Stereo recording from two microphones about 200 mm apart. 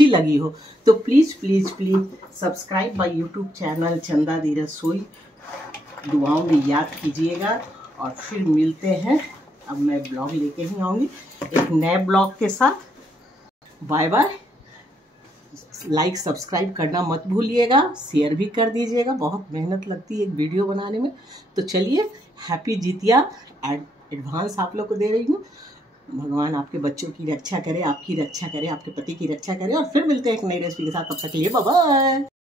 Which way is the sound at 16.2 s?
15° right (ahead or behind).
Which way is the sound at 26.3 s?
20° right (ahead or behind).